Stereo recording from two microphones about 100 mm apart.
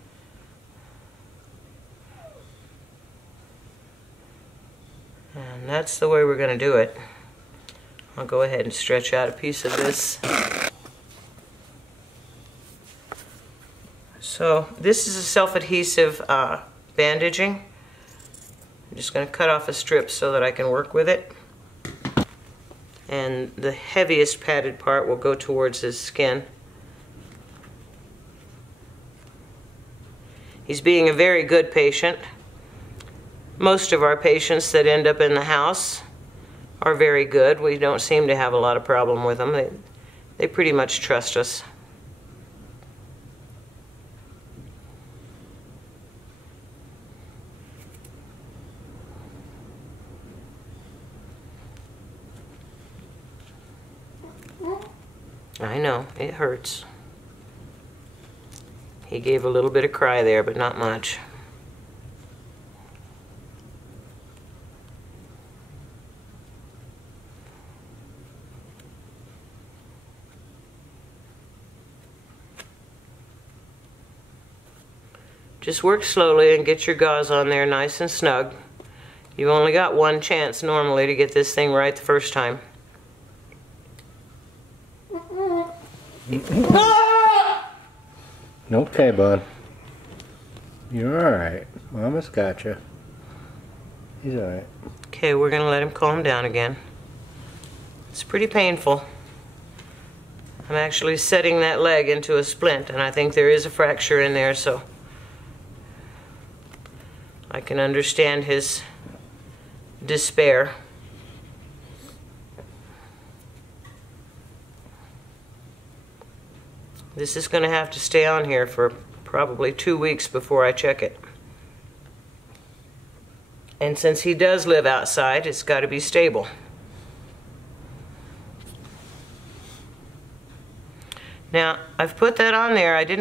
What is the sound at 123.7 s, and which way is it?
Speech, 10° right (ahead or behind).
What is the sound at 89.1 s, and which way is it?
Speech, 5° left (ahead or behind).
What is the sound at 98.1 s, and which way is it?
Speech, centre (ahead or behind).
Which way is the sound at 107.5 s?
Centre (ahead or behind).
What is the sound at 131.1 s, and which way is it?
Speech, centre (ahead or behind).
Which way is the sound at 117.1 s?
5° right (ahead or behind).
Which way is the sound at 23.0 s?
Centre (ahead or behind).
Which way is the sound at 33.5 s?
5° right (ahead or behind).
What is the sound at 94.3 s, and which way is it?
Speech, 25° left (ahead or behind).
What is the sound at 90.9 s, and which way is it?
Speech, 5° left (ahead or behind).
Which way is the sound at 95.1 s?
Centre (ahead or behind).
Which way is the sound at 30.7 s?
Centre (ahead or behind).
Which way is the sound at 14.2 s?
Centre (ahead or behind).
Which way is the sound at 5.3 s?
5° left (ahead or behind).